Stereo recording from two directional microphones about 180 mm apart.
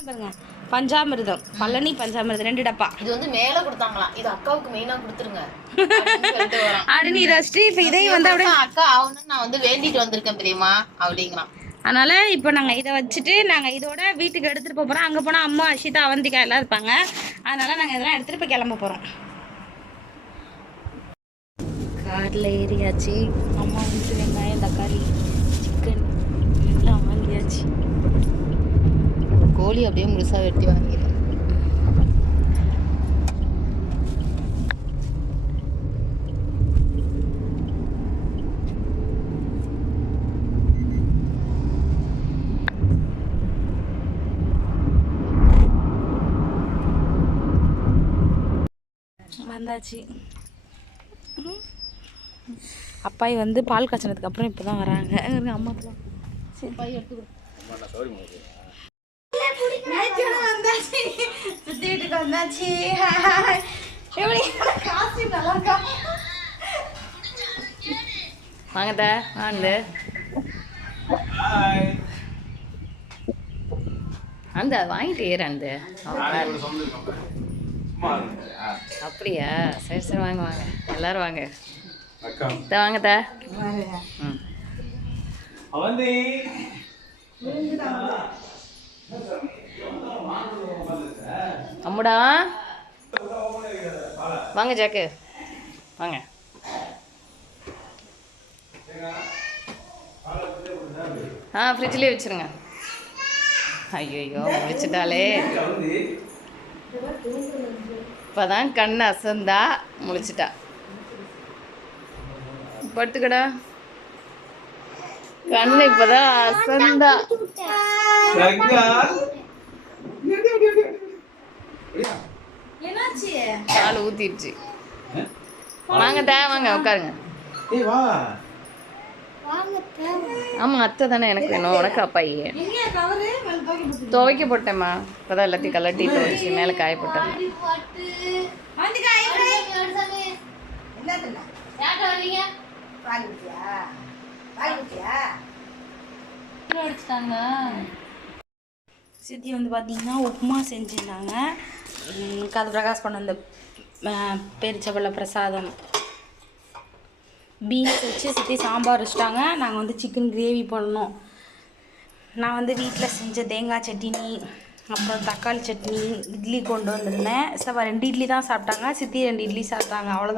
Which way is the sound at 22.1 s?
30° right (ahead or behind).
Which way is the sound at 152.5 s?
5° right (ahead or behind).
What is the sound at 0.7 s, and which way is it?
Speech, centre (ahead or behind).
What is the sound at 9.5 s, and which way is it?
A woman's voice, 25° right (ahead or behind).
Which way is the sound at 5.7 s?
Centre (ahead or behind).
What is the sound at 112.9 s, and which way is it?
A woman's voice, 5° right (ahead or behind).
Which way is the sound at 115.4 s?
5° left (ahead or behind).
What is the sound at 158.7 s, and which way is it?
A woman's voice, 15° right (ahead or behind).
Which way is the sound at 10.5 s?
5° right (ahead or behind).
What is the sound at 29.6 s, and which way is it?
Speech, 50° right (ahead or behind).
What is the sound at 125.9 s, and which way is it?
A woman's voice, 5° right (ahead or behind).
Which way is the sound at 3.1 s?
15° right (ahead or behind).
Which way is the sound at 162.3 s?
Centre (ahead or behind).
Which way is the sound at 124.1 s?
Centre (ahead or behind).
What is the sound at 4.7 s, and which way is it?
A woman's voice, 10° right (ahead or behind).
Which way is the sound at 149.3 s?
Centre (ahead or behind).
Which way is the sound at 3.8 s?
40° right (ahead or behind).